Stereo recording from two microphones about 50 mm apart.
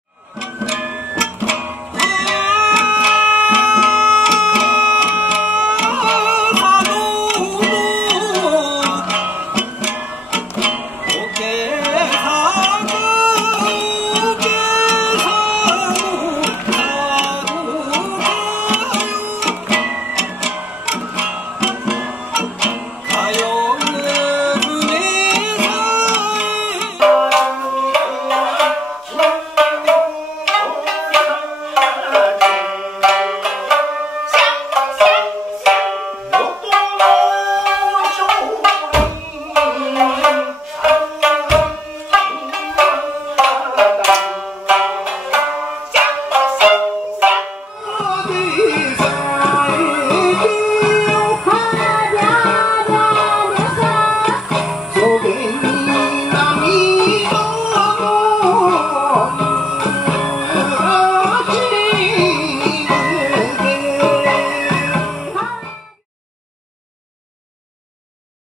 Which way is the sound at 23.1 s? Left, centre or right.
Right.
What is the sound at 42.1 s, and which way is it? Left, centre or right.
Music, centre.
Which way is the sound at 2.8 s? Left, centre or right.
Right.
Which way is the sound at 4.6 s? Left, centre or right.
Centre.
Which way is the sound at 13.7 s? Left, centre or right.
Centre.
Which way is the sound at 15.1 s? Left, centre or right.
Right.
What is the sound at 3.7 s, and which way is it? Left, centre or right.
Music, centre.